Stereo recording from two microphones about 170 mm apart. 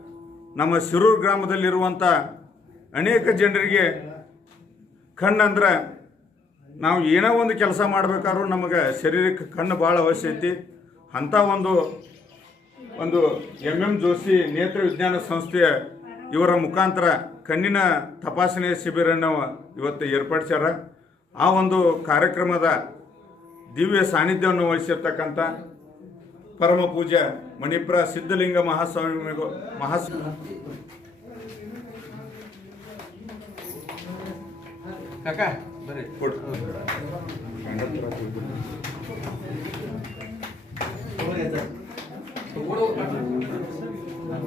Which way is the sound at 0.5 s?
10° left (ahead or behind).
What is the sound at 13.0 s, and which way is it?
A man's voice, 5° left (ahead or behind).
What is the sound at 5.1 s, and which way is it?
A man's voice, 5° left (ahead or behind).